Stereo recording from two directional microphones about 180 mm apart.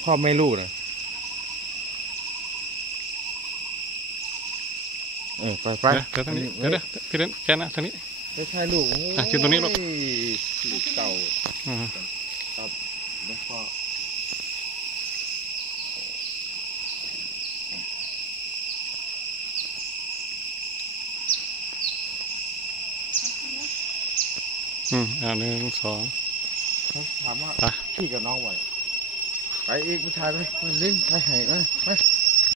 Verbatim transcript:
พ่อไม่รู้เลยเออไปไปเดี๋ยวทางนี้เดี๋ยวเดี๋ยวพี่เล่นแค่นั้นทางนี้ได้ใช่ลูกอ่ะชิ้นตรงนี้ลูกลูกเต่าครับแล้วก็อืมอ่าหนึ่งสองถามว่าพี่กับน้องไหวไปอีกผู้ชายไปมันเล่นไปไหนไปไป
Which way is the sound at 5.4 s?
30° right (ahead or behind).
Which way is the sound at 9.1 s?
10° left (ahead or behind).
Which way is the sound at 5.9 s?
Centre (ahead or behind).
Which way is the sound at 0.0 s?
35° right (ahead or behind).